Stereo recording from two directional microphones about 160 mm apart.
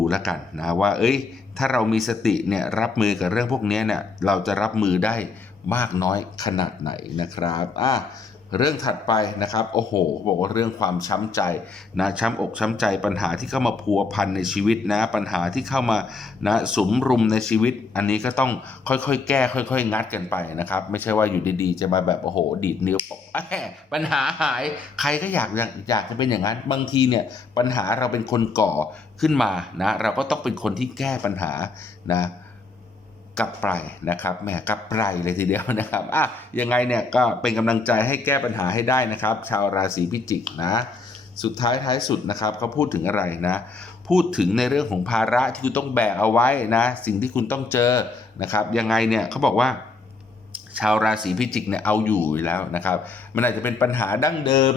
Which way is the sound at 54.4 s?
30° left (ahead or behind).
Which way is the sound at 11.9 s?
5° right (ahead or behind).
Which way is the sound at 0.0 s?
Centre (ahead or behind).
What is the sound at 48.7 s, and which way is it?
Speech, centre (ahead or behind).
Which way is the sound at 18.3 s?
10° left (ahead or behind).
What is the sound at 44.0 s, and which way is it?
Speech, 5° right (ahead or behind).